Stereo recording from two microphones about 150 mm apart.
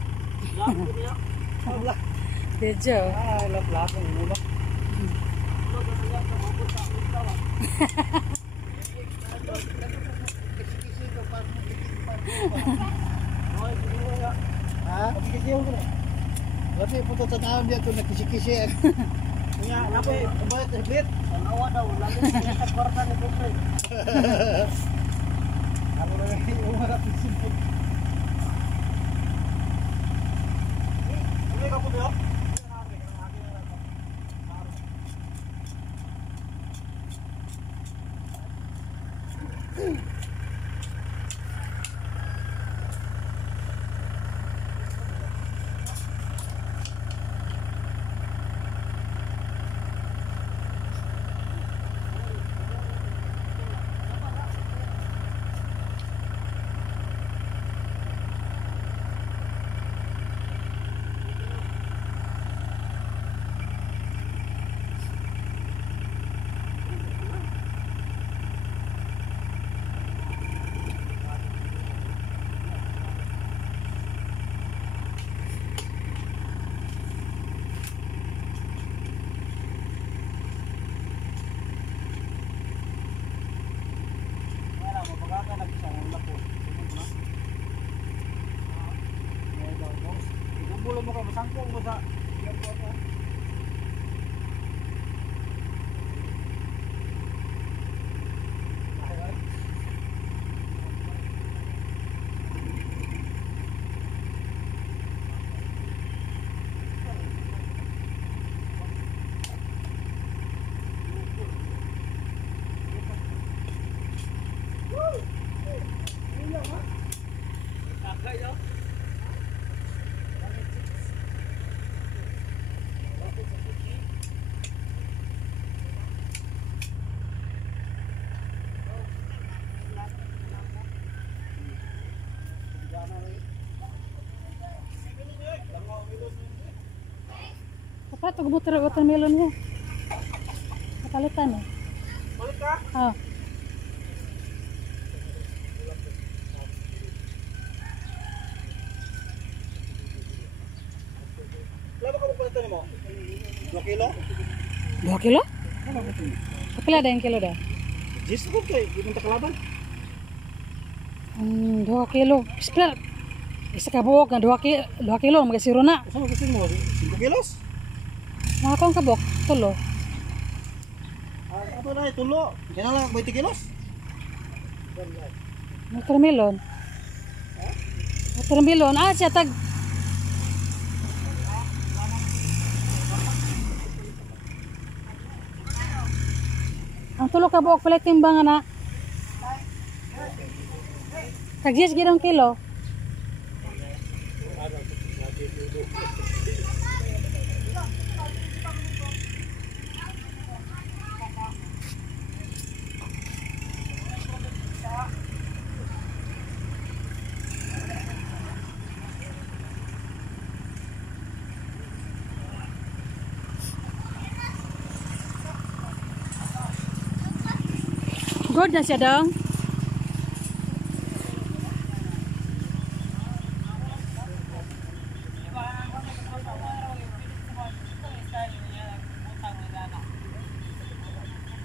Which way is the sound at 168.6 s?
10° right (ahead or behind).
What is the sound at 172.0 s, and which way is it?
Speech, 55° right (ahead or behind).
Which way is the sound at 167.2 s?
90° right.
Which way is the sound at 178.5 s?
Centre (ahead or behind).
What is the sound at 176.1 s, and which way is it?
Speech, 10° right (ahead or behind).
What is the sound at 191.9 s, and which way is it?
Speech, 15° right (ahead or behind).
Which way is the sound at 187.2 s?
15° right (ahead or behind).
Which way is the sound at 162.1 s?
5° right (ahead or behind).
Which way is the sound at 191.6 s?
10° left (ahead or behind).